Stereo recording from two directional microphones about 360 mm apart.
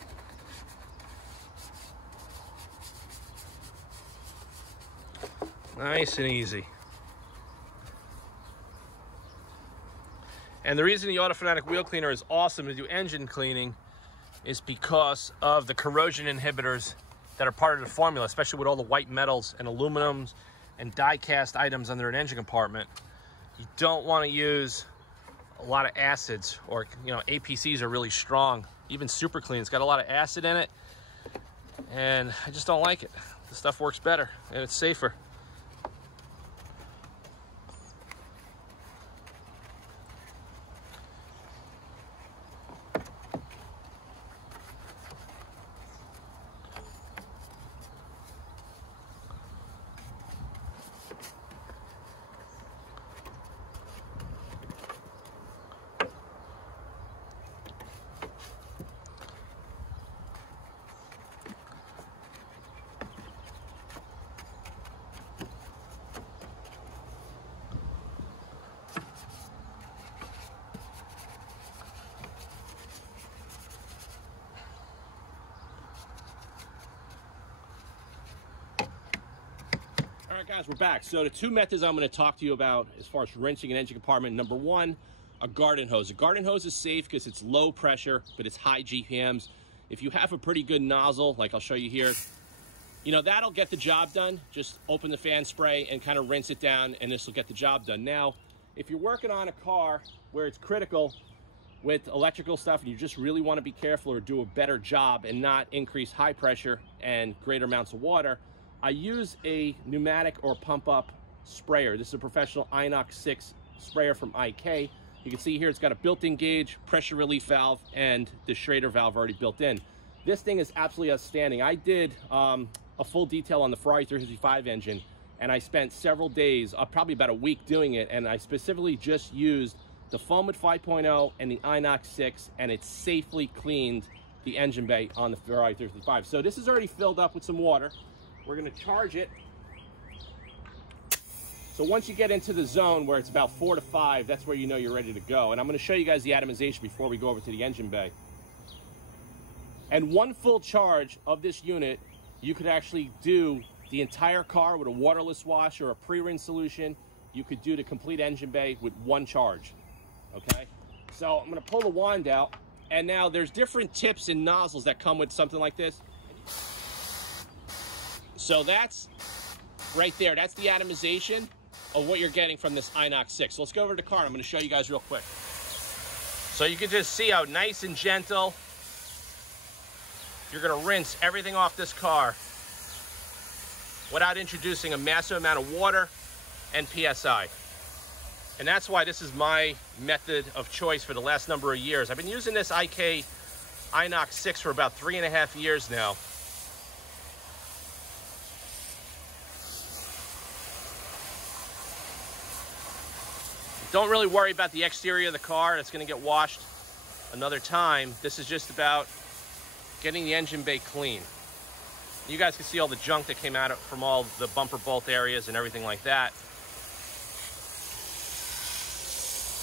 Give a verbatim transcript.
Nice and easy. And the reason the Autofanatic wheel cleaner is awesome to do engine cleaning is because of the corrosion inhibitors that are part of the formula, especially with all the white metals and aluminums and die-cast items under an engine compartment. You don't want to use a lot of acids, or, you know, A P Cs are really strong. Even Super Clean, it's got a lot of acid in it, and I just don't like it. The stuff works better, and it's safer. All right, guys, we're back. So the two methods I'm going to talk to you about as far as rinsing an engine compartment. Number one, a garden hose. A garden hose is safe because it's low pressure, but it's high G P Ms. If you have a pretty good nozzle, like I'll show you here, you know, that'll get the job done. Just open the fan spray and kind of rinse it down, and this will get the job done. Now, if you're working on a car where it's critical with electrical stuff and you just really want to be careful or do a better job and not increase high pressure and greater amounts of water, I use a pneumatic or pump up sprayer. This is a professional Inox six sprayer from I K. You can see here it's got a built-in gauge, pressure relief valve, and the Schrader valve already built in. This thing is absolutely outstanding. I did um, a full detail on the Ferrari three fifty-five engine, and I spent several days, uh, probably about a week doing it, and I specifically just used the Foamit five point oh and the Inox six, and it safely cleaned the engine bay on the Ferrari three fifty-five. So this is already filled up with some water. We're going to charge it. So once you get into the zone where it's about four to five, that's where you know you're ready to go. And I'm going to show you guys the atomization before we go over to the engine bay. And one full charge of this unit, you could actually do the entire car with a waterless wash or a pre-rinse solution. You could do the complete engine bay with one charge. Okay? So I'm going to pull the wand out. And now there's different tips and nozzles that come with something like this. So that's right there. That's the atomization of what you're getting from this Inox six. So let's go over to the car. I'm going to show you guys real quick. So you can just see how nice and gentle you're going to rinse everything off this car without introducing a massive amount of water and P S I. And that's why this is my method of choice for the last number of years. I've been using this I K Inox six for about three and a half years now. Don't really worry about the exterior of the car. It's going to get washed another time. This is just about getting the engine bay clean. You guys can see all the junk that came out from all the bumper bolt areas and everything like that.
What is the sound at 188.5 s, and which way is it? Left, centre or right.
Speech, centre.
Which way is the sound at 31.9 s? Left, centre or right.
Centre.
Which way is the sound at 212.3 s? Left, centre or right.
Centre.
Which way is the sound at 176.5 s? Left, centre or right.
Centre.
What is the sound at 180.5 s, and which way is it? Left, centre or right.
Speech, centre.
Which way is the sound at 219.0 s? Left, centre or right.
Centre.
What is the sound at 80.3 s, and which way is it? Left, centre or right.
Speech, centre.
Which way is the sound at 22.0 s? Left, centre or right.
Centre.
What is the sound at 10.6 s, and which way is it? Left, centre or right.
Speech, centre.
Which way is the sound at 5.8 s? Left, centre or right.
Centre.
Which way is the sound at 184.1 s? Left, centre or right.
Centre.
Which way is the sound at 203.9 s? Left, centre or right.
Centre.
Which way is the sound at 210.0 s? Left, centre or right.
Centre.